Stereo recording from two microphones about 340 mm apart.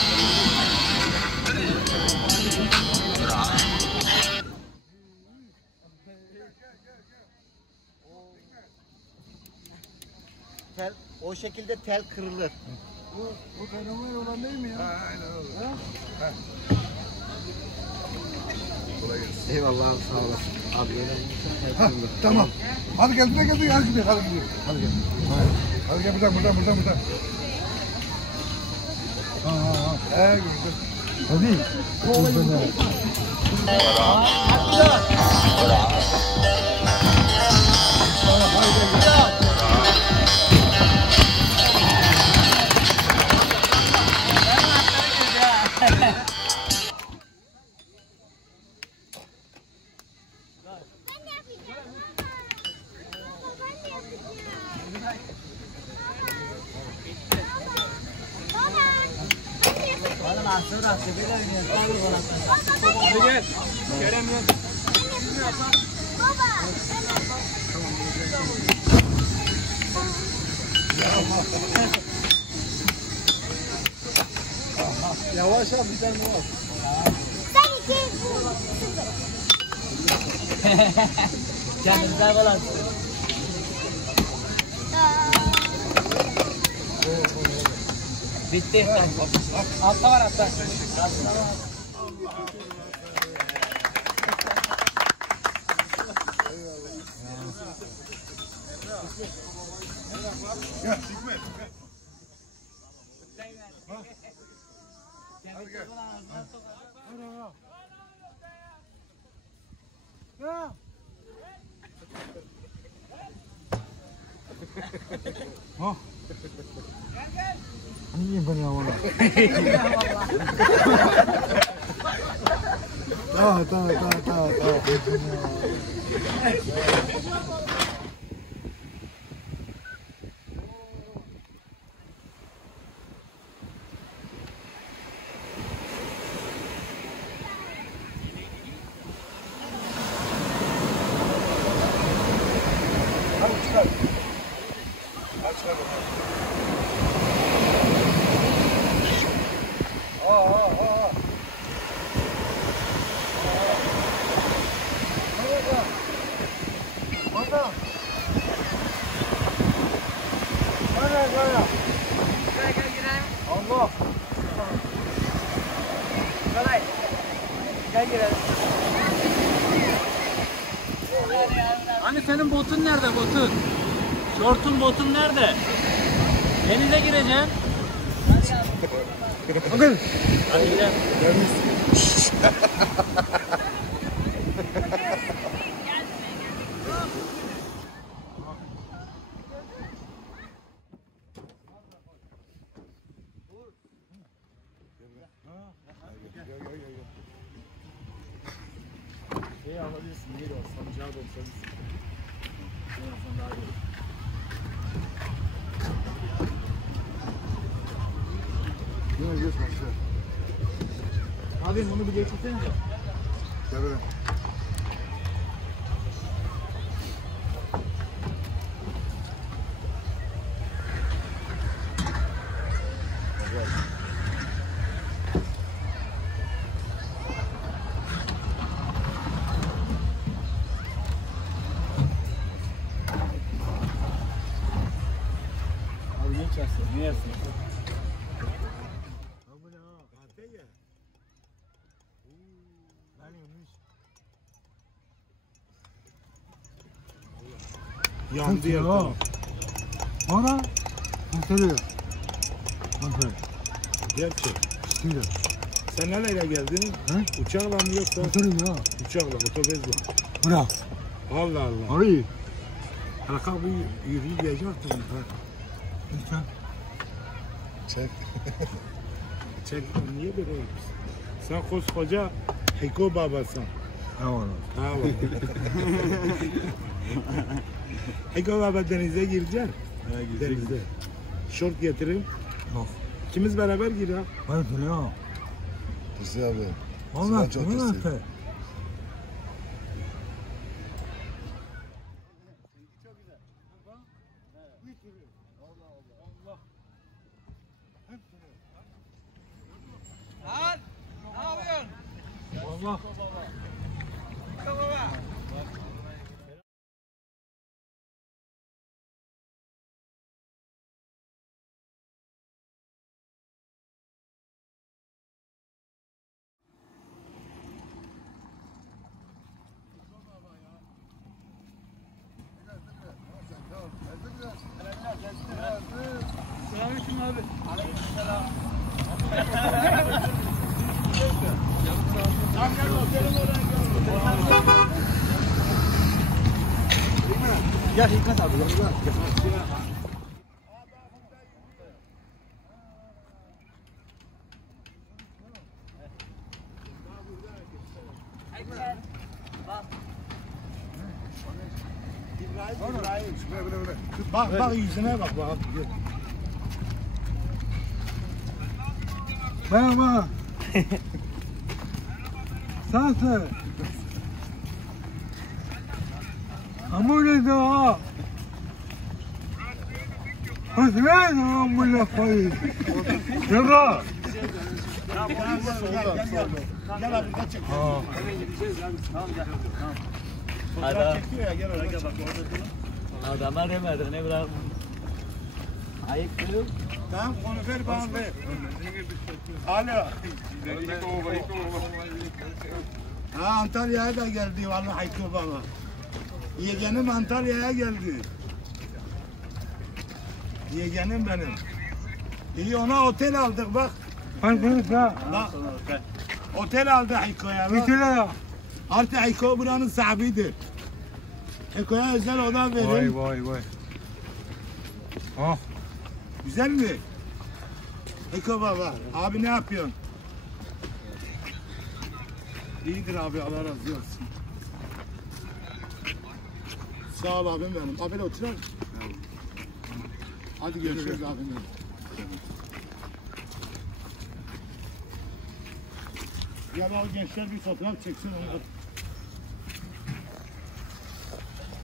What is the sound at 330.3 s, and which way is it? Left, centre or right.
Vehicle, left.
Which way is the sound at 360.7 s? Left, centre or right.
Centre.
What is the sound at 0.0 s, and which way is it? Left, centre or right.
Music, centre.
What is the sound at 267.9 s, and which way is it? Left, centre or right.
Speech, right.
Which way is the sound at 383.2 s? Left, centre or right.
Centre.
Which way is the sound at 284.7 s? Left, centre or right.
Centre.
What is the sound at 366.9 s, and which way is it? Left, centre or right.
Speech, centre.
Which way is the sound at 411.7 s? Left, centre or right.
Centre.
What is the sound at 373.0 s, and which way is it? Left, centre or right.
Speech, centre.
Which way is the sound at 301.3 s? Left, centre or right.
Right.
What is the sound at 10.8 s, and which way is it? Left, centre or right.
Speech, centre.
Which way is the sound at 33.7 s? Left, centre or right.
Centre.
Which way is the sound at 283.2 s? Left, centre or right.
Centre.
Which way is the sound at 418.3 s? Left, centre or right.
Centre.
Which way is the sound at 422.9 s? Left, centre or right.
Centre.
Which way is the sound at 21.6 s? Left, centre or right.
Right.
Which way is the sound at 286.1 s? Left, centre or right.
Right.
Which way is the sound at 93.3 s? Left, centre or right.
Right.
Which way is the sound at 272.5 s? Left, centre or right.
Right.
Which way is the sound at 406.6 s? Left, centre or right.
Centre.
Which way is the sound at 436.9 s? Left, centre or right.
Right.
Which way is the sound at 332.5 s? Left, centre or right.
Centre.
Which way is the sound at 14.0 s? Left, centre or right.
Right.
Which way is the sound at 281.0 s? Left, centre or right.
Centre.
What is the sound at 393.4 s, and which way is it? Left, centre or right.
A man's voice, centre.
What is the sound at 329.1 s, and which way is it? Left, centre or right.
Vehicle, right.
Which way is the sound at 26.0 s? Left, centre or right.
Right.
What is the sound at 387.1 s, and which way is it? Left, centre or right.
A man's voice, centre.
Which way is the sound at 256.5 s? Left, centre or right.
Right.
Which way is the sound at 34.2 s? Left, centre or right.
Centre.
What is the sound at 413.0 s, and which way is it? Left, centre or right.
Speech, centre.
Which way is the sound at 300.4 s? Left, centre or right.
Right.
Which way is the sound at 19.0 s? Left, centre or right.
Right.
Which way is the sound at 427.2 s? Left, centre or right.
Centre.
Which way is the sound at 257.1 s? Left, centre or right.
Centre.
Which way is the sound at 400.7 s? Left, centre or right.
Centre.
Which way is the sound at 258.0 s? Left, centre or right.
Right.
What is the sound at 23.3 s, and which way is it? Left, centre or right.
Speech, centre.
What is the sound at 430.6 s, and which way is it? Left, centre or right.
Speech, centre.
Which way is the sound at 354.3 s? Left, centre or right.
Centre.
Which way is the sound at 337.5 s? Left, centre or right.
Centre.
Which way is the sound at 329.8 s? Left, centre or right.
Right.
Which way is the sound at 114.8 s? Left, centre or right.
Centre.